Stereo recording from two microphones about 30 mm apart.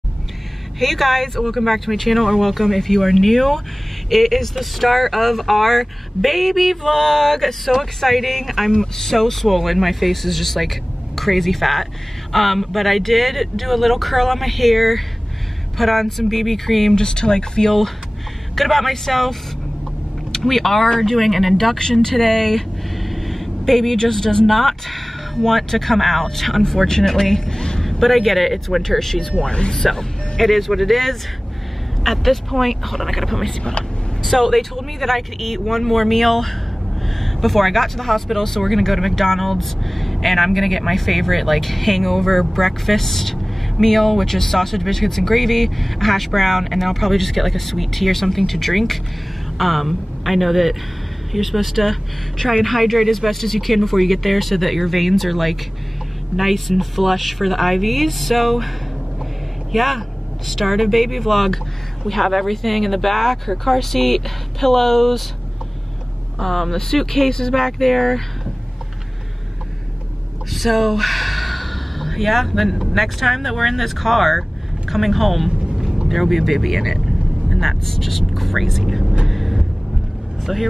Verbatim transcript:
Hey you guys, welcome back to my channel, or welcome if you are new. It is the start of our baby vlog. So exciting. I'm so swollen. My face is just like crazy fat. Um, but I did do a little curl on my hair, put on some B B cream just to like feel good about myself. We are doing an induction today. Baby just does not want to come out, unfortunately. But I get it, it's winter, she's warm, so it is what it is. At this point, hold on, I gotta put my seatbelt on. So they told me that I could eat one more meal before I got to the hospital, so we're gonna go to McDonald's and I'm gonna get my favorite like hangover breakfast meal, which is sausage, biscuits, and gravy, a hash brown, and then I'll probably just get like a sweet tea or something to drink. Um, I know that you're supposed to try and hydrate as best as you can before you get there so that your veins are like nice and flush for the I Vs. So yeah, start of baby vlog. We have everything in the back, her car seat, pillows, um, the suitcase is back there. So yeah, the next time that we're in this car coming home, there will be a baby in it, and that's just crazy. So here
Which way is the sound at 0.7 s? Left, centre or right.
Centre.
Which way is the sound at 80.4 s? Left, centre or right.
Centre.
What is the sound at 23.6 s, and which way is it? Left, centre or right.
Speech, centre.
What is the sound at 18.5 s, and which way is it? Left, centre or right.
Speech, centre.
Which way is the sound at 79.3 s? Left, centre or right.
Centre.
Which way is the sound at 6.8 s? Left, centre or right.
Centre.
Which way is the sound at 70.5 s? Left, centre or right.
Centre.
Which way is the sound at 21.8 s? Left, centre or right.
Left.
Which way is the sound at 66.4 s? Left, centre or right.
Centre.